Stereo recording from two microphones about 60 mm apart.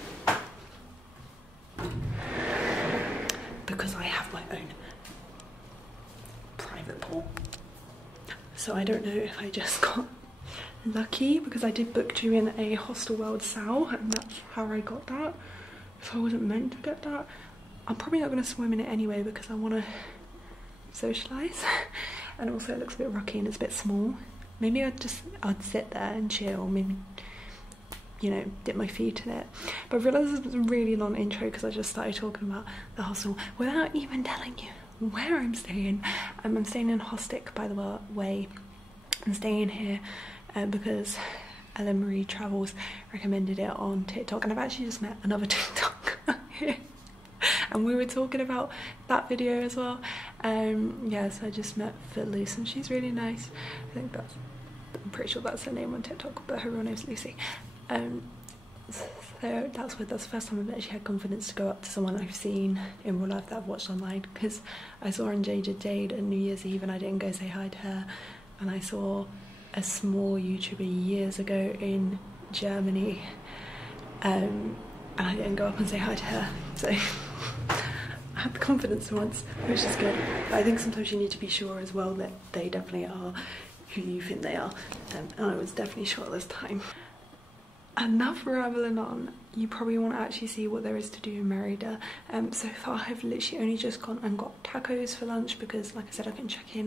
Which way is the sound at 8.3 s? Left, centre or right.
Centre.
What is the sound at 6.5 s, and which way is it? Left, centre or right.
Whispering, centre.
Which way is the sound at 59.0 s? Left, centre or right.
Centre.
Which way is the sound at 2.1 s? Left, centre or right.
Centre.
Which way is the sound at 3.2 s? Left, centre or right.
Centre.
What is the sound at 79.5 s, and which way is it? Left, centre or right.
A woman's voice, right.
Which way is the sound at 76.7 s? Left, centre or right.
Centre.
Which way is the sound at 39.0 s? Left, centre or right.
Centre.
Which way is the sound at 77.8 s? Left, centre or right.
Centre.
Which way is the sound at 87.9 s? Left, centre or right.
Centre.